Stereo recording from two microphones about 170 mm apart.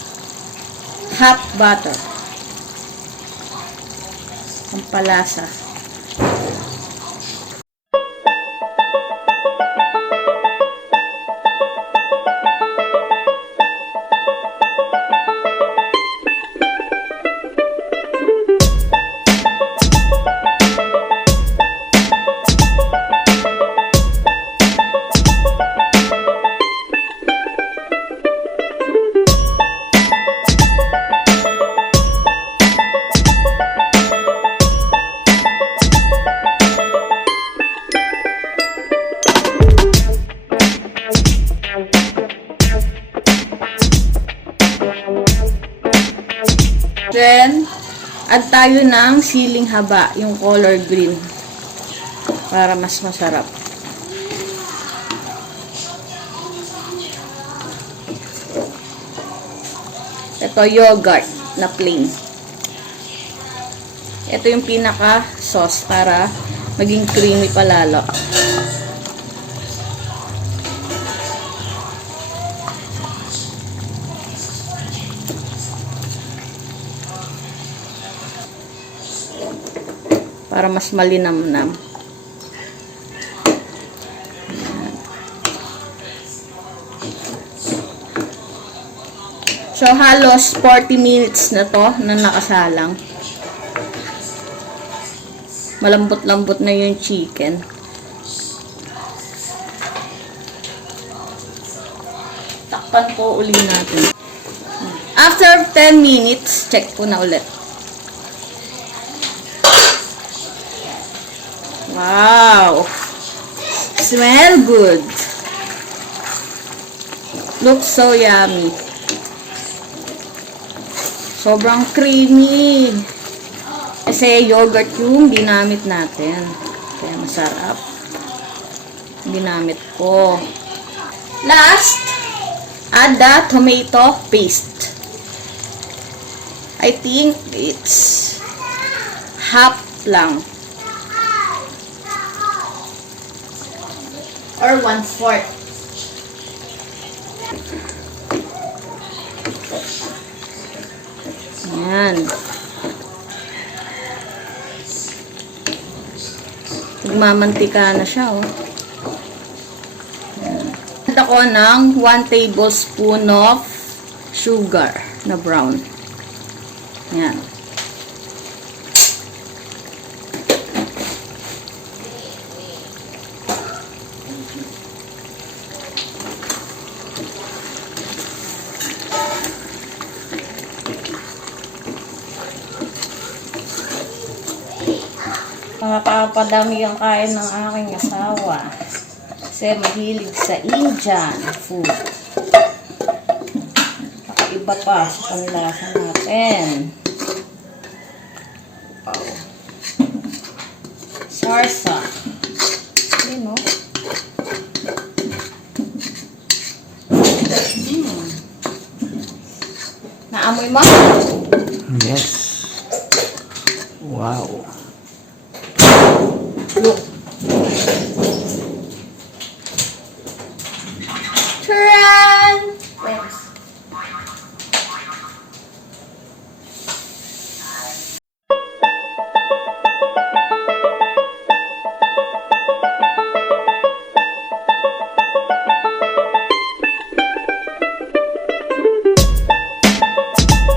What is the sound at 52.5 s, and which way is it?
A woman's voice, 70° right (ahead or behind).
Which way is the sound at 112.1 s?
90° right.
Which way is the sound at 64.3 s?
65° right (ahead or behind).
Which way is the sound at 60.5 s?
75° right (ahead or behind).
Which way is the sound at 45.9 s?
Centre (ahead or behind).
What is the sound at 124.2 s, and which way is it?
Speech, 90° right.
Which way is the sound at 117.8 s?
90° right.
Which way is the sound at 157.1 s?
85° right.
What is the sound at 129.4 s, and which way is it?
Speech, 85° right.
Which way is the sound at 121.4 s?
80° right.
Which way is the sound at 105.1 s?
75° right (ahead or behind).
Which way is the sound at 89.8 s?
75° right (ahead or behind).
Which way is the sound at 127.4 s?
90° right.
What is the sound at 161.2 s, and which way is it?
Speech, 85° right.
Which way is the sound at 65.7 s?
70° right (ahead or behind).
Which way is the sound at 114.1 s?
80° right.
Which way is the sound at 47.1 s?
75° right (ahead or behind).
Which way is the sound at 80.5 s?
75° right (ahead or behind).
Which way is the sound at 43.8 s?
Centre (ahead or behind).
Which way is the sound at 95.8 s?
75° right (ahead or behind).